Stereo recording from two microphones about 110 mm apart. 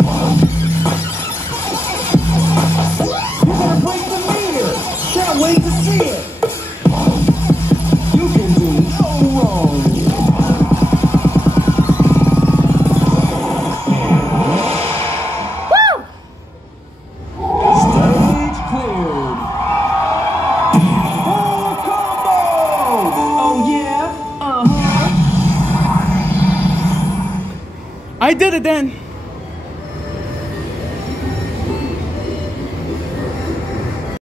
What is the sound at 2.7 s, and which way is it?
Music, 25° left (ahead or behind).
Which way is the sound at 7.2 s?
25° left (ahead or behind).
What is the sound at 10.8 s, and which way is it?
Music, 25° left (ahead or behind).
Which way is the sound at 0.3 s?
25° left (ahead or behind).